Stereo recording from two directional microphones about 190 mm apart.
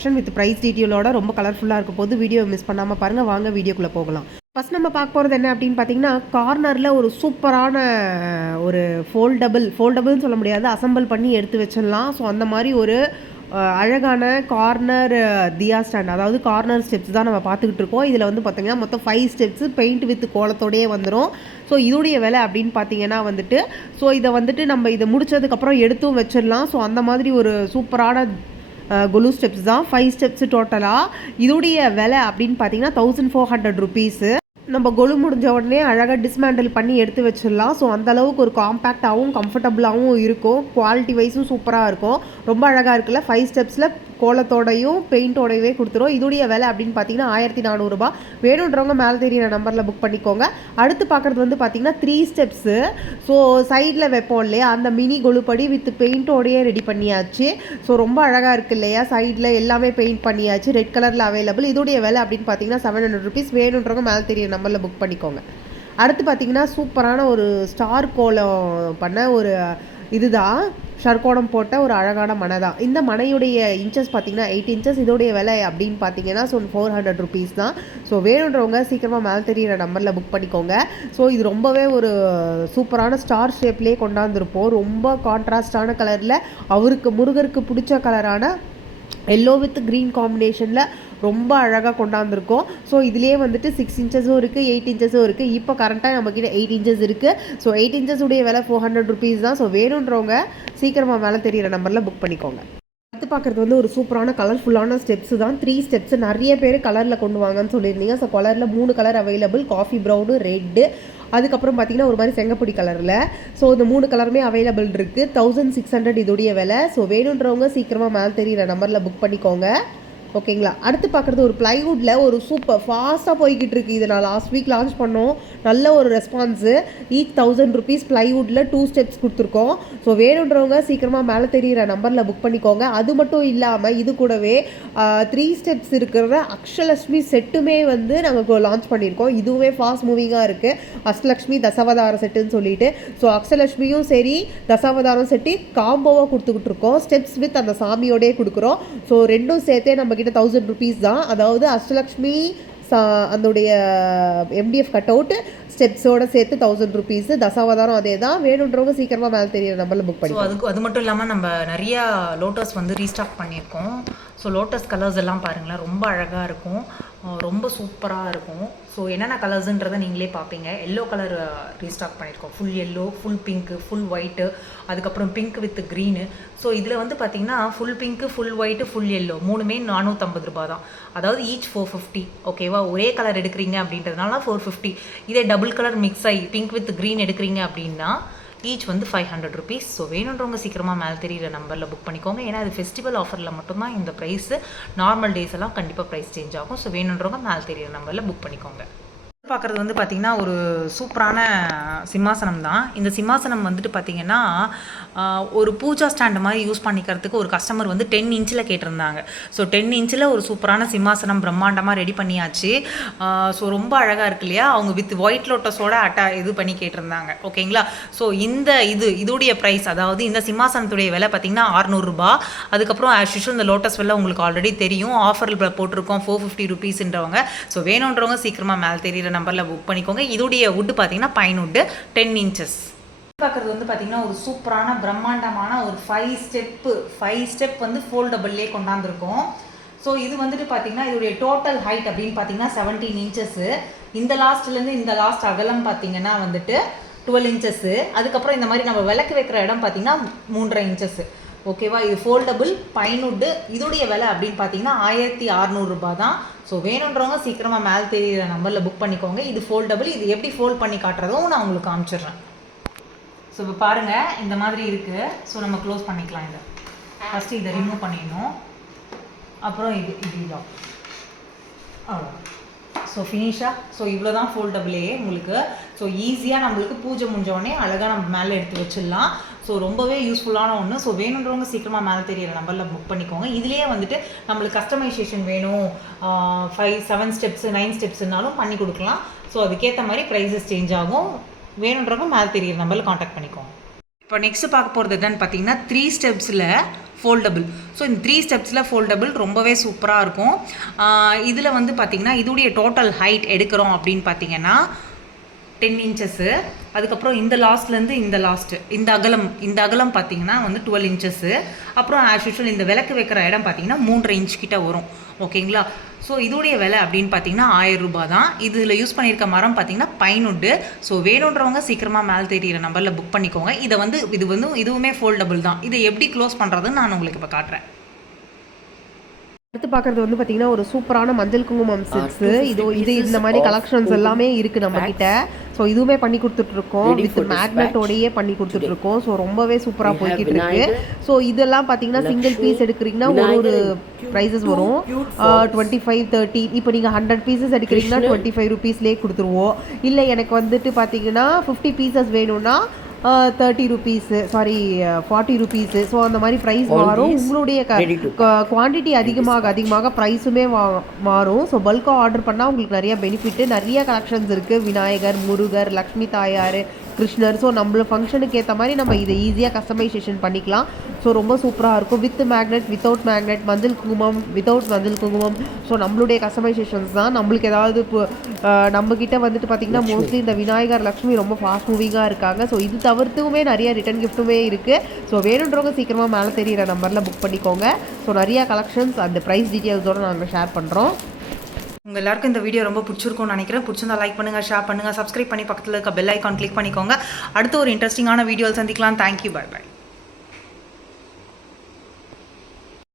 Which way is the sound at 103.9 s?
15° right (ahead or behind).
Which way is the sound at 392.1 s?
Centre (ahead or behind).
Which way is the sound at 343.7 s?
Centre (ahead or behind).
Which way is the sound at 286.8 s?
40° right (ahead or behind).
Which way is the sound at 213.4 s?
Centre (ahead or behind).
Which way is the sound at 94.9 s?
15° right (ahead or behind).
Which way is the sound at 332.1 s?
Centre (ahead or behind).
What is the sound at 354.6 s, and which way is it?
Speech, 20° right (ahead or behind).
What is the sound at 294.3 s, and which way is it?
A woman's voice, 50° right (ahead or behind).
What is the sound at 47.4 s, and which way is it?
A woman's voice, 15° right (ahead or behind).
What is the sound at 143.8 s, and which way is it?
A woman's voice, 30° left (ahead or behind).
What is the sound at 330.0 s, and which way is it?
A woman's voice, 10° left (ahead or behind).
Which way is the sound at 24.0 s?
10° right (ahead or behind).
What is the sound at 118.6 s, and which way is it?
A woman's voice, 15° right (ahead or behind).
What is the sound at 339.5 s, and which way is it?
A woman's voice, centre (ahead or behind).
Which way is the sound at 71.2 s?
15° right (ahead or behind).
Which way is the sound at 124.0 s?
15° right (ahead or behind).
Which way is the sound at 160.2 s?
5° left (ahead or behind).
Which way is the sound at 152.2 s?
15° right (ahead or behind).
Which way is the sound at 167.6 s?
10° left (ahead or behind).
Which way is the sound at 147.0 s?
60° left (ahead or behind).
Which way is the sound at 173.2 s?
10° left (ahead or behind).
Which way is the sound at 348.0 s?
5° left (ahead or behind).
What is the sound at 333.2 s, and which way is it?
A woman's voice, centre (ahead or behind).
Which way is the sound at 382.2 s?
Centre (ahead or behind).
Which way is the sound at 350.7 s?
10° left (ahead or behind).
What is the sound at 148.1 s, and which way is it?
A woman's voice, 15° right (ahead or behind).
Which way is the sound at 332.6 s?
25° right (ahead or behind).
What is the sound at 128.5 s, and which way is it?
A woman's voice, 15° right (ahead or behind).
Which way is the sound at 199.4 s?
5° left (ahead or behind).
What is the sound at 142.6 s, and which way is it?
A woman's voice, 10° right (ahead or behind).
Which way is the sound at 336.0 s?
10° left (ahead or behind).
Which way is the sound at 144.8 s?
10° right (ahead or behind).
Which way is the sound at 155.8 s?
20° right (ahead or behind).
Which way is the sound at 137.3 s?
10° right (ahead or behind).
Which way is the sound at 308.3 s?
50° right (ahead or behind).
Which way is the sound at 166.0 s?
5° left (ahead or behind).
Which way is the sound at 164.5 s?
5° left (ahead or behind).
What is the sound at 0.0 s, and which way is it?
A woman's voice, 10° right (ahead or behind).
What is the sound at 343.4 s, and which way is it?
Speech, 10° right (ahead or behind).